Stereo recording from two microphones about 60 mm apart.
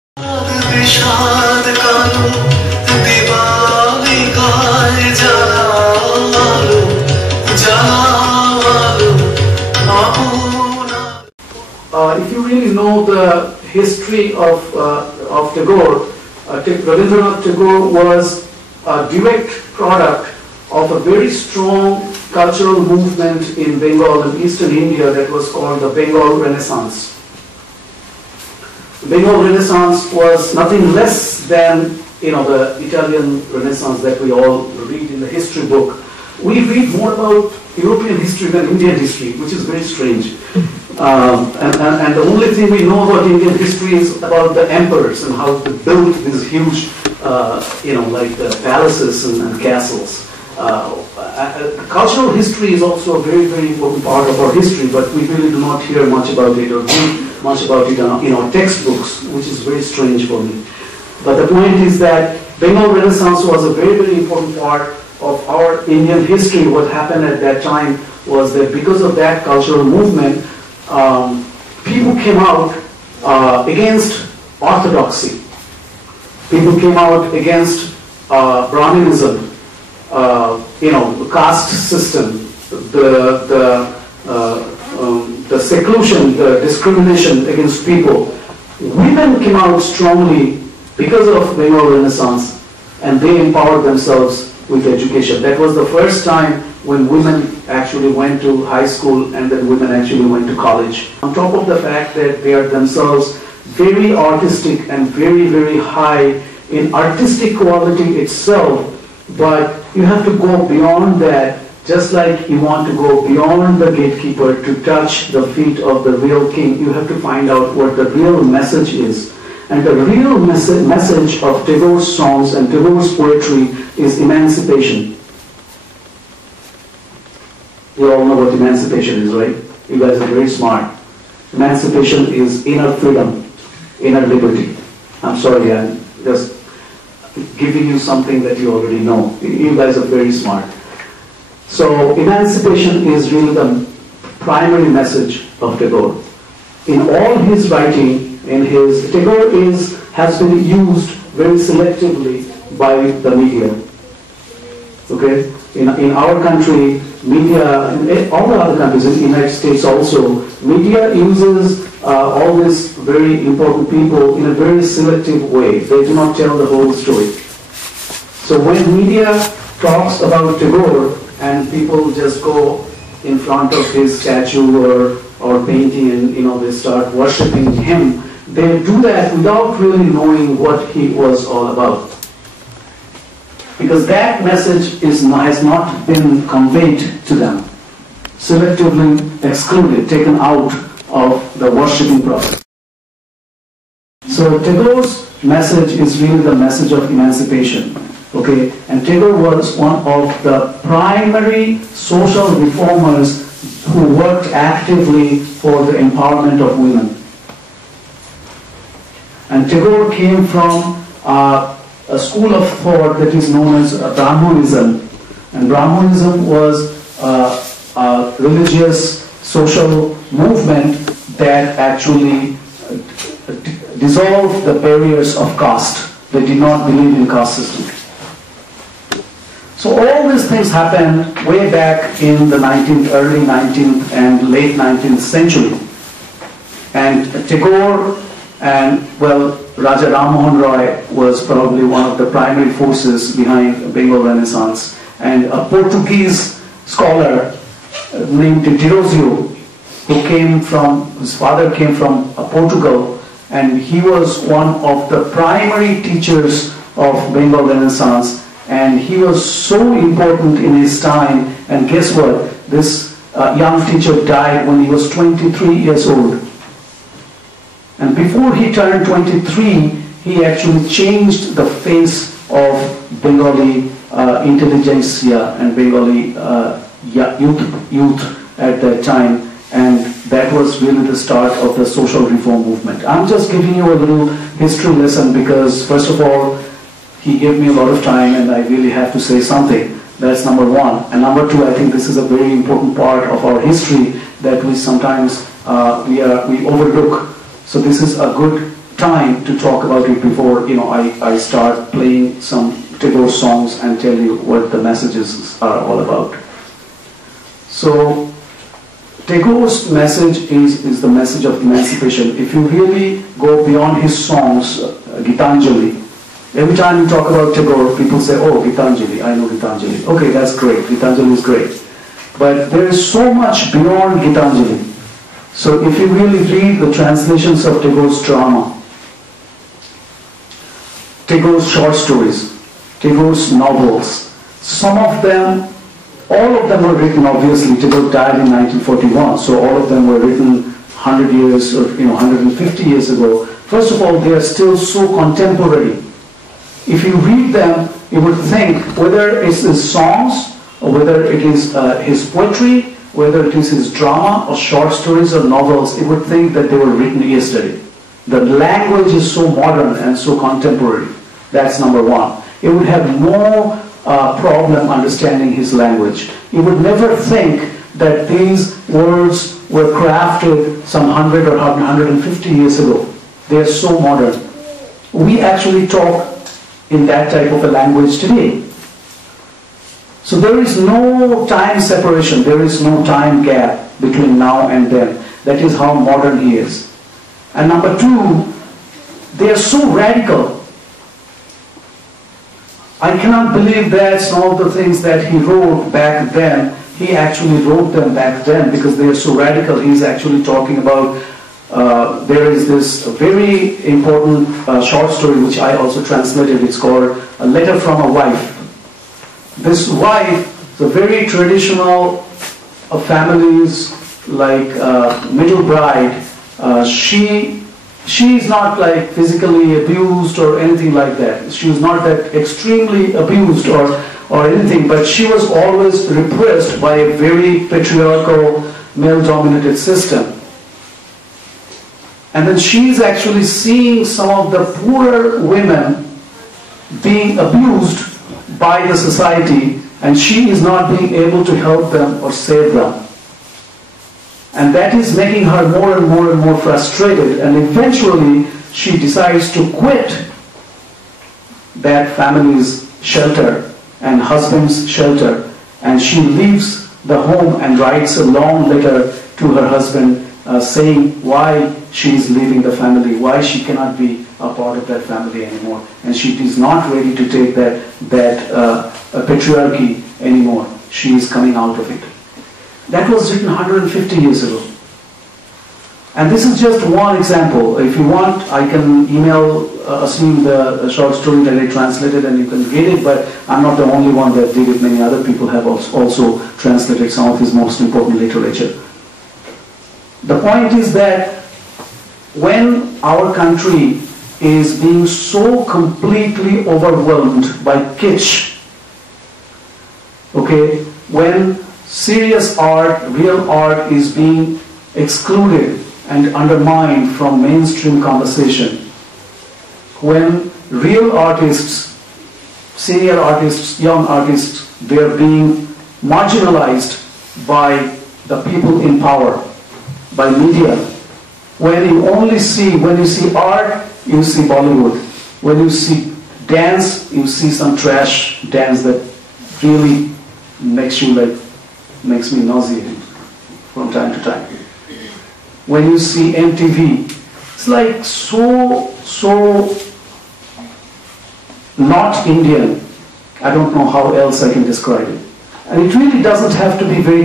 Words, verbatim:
বিষাদ কালো দিবালিকায় জ্বালালো জ্বালালো Uh, if you really know the history of uh, of Tagore, uh, Rabindranath Tagore was a direct product of a very strong cultural movement in Bengal and Eastern India that was called the Bengal Renaissance. The Bengal Renaissance was nothing less than, you know, the Italian Renaissance that we all read in the history book. We read more about European history than Indian history, which is very strange. Um, and, and, and the only thing we know about Indian history is about the emperors and how they built these huge, uh, you know, like uh, palaces and, and castles. Uh, uh, cultural history is also a very, very important part of our history, but we really do not hear much about it or read much about it in our textbooks, which is very strange for me. But the point is that Bengal Renaissance was a very, very important part of our Indian history. What happened at that time was that because of that cultural movement, um, people came out uh, against orthodoxy. People came out against uh, Brahminism, uh, you know, the caste system, the the uh, um, the seclusion, the discrimination against people. Women came out strongly because of Bengal Renaissance, and they empowered themselves with education. That was the first time when women actually went to high school and then women actually went to college. On top of the fact that they are themselves very artistic and very, very high in artistic quality itself, but you have to go beyond that, just like you want to go beyond the gatekeeper to touch the feet of the real king. You have to find out what the real message is. And the real mes message of Tagore's songs and Tagore's poetry is emancipation. You all know what emancipation is, right? You guys are very smart. Emancipation is inner freedom, inner liberty. I'm sorry, I'm just giving you something that you already know. You guys are very smart. So emancipation is really the primary message of Tagore. In all his writing, in his Tagore is has been used very selectively by the media. Okay, in in our country, media, in all the other countries, in the United States also, media uses uh, all these very important people in a very selective way. They do not tell the whole story. So when media talks about Tagore and people just go in front of his statue or or painting and, you know, they start worshipping him, they do that without really knowing what he was all about. Because that message is not, has not been conveyed to them. Selectively excluded, taken out of the worshipping process. So Tagore's message is really the message of emancipation. Okay, and Tagore was one of the primary social reformers who worked actively for the empowerment of women. And Tagore came from uh, a school of thought that is known as uh, Brahmanism. And Brahmanism was uh, a religious social movement that actually dissolved the barriers of caste. They did not believe in caste system. So all these things happened way back in the nineteenth, early nineteenth and late nineteenth century. And Tagore and, well, Raja Ram Mohan Roy was probably one of the primary forces behind Bengal Renaissance. And a Portuguese scholar named Dirosio, who came from, his father came from Portugal, and he was one of the primary teachers of Bengal Renaissance. And he was so important in his time, and guess what? This uh, young teacher died when he was twenty-three years old. And before he turned twenty-three, he actually changed the face of Bengali uh, intelligentsia and Bengali uh, youth, youth at that time. And that was really the start of the social reform movement. I'm just giving you a little history lesson because, first of all, he gave me a lot of time and I really have to say something. That's number one. And number two, I think this is a very important part of our history that we sometimes uh, we, are, we overlook. So this is a good time to talk about it before you know I, I start playing some Tagore songs and tell you what the messages are all about. So Tagore's message is, is the message of emancipation. If you really go beyond his songs, uh, Gitanjali, every time you talk about Tagore, people say, oh, Gitanjali, I know Gitanjali. Okay, that's great, Gitanjali is great. But there is so much beyond Gitanjali. So if you really read the translations of Tagore's drama, Tagore's short stories, Tagore's novels, some of them, all of them were written, obviously, Tagore died in nineteen forty-one, so all of them were written one hundred years or you know, one hundred fifty years ago. First of all, they are still so contemporary. If you read them, you would think, whether it's his songs, or whether it is uh, his poetry, whether it is his drama, or short stories, or novels, you would think that they were written yesterday. The language is so modern and so contemporary. That's number one. You would have no uh, problem understanding his language. You would never think that these words were crafted some one hundred or one hundred fifty years ago. They are so modern. We actually talk in that type of a language today. So there is no time separation, there is no time gap between now and then. That is how modern he is. And number two, they are so radical. I cannot believe that some of the things that he wrote back then, he actually wrote them back then because they are so radical. He's actually talking about, uh, there is this very important uh, short story which I also translated. It's called A Letter from a Wife. This wife, the very traditional of families like uh, middle bride, uh, she She is not like physically abused or anything like that. She was not that extremely abused or, or anything, but she was always repressed by a very patriarchal, male-dominated system. And then she is actually seeing some of the poorer women being abused by the society, and she is not being able to help them or save them. And that is making her more and more and more frustrated, and eventually she decides to quit that family's shelter and husband's shelter, and she leaves the home and writes a long letter to her husband uh, saying why she is leaving the family, why she cannot be a part of that family anymore, and she is not ready to take that, that uh, patriarchy anymore. She is coming out of it. That was written one hundred fifty years ago. And this is just one example. If you want, I can email uh, Asim the, the short story that I translated and you can read it, but I'm not the only one that did it. Many other people have also translated some of his most important literature. The point is that when our country is being so completely overwhelmed by kitsch, okay, when serious art, real art is being excluded and undermined from mainstream conversation. When real artists, senior artists, young artists, they are being marginalized by the people in power, by media. When you only see, when you see art, you see Bollywood. When you see dance, you see some trash dance that really makes you like makes me nauseated from time to time. When you see M T V, it's like so, so not Indian. I don't know how else I can describe it. And it really doesn't have to be very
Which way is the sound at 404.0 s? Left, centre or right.
Centre.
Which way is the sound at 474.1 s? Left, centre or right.
Centre.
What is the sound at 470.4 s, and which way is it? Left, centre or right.
Speech, centre.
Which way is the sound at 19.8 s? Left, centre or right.
Centre.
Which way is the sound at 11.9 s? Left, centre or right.
Centre.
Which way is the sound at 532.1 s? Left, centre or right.
Centre.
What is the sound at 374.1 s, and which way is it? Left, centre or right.
A man's voice, centre.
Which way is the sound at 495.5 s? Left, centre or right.
Centre.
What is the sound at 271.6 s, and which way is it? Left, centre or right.
A man's voice, centre.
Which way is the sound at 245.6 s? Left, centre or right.
Centre.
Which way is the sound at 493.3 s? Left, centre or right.
Left.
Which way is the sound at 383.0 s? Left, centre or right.
Centre.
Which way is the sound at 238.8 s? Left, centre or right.
Centre.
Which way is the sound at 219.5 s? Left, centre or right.
Centre.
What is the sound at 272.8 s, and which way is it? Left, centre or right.
Speech, centre.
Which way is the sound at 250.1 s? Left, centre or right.
Right.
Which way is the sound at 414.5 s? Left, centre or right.
Centre.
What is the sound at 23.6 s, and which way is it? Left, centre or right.
Speech, centre.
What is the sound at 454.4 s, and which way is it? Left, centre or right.
A man's voice, left.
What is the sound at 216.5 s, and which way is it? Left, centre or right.
A man's voice, centre.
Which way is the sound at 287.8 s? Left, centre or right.
Centre.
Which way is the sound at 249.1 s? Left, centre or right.
Centre.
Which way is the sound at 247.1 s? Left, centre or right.
Centre.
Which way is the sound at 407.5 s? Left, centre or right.
Centre.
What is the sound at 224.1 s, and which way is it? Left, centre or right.
A man's voice, centre.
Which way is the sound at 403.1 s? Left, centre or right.
Centre.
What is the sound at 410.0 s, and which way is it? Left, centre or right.
Speech, centre.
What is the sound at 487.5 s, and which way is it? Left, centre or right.
A man's voice, centre.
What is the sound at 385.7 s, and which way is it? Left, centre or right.
A man's voice, centre.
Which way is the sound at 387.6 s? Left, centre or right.
Centre.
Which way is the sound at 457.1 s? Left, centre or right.
Centre.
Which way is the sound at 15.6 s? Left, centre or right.
Centre.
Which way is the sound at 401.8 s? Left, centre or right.
Centre.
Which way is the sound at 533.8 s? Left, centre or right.
Left.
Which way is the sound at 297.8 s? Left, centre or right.
Left.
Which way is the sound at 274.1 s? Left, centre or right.
Left.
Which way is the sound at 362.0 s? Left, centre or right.
Centre.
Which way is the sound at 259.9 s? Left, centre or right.
Centre.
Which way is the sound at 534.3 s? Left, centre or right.
Left.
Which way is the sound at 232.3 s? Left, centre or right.
Centre.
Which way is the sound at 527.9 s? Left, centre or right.
Centre.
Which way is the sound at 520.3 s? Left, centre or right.
Centre.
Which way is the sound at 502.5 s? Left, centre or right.
Centre.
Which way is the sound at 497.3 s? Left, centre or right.
Centre.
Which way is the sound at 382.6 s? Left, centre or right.
Centre.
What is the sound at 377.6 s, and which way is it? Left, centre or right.
A man's voice, centre.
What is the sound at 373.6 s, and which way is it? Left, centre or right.
A man's voice, left.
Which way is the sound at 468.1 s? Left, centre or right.
Centre.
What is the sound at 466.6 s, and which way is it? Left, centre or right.
Speech, centre.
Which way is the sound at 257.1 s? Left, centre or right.
Centre.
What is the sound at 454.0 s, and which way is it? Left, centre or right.
A man's voice, centre.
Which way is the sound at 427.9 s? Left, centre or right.
Centre.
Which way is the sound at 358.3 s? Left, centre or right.
Centre.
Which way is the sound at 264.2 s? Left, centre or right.
Centre.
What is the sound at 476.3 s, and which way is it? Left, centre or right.
Speech, centre.